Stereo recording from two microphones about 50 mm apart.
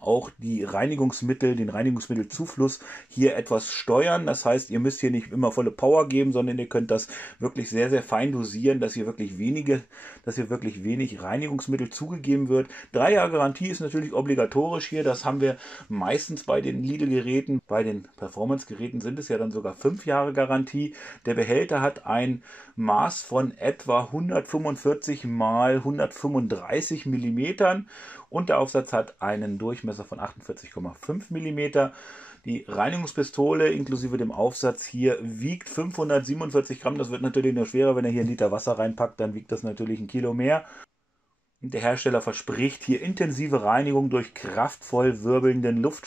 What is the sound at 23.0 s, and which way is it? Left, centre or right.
Speech, left.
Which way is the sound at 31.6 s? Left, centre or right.
Left.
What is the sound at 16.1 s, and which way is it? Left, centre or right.
Speech, left.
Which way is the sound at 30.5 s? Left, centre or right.
Centre.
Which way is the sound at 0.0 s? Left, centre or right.
Left.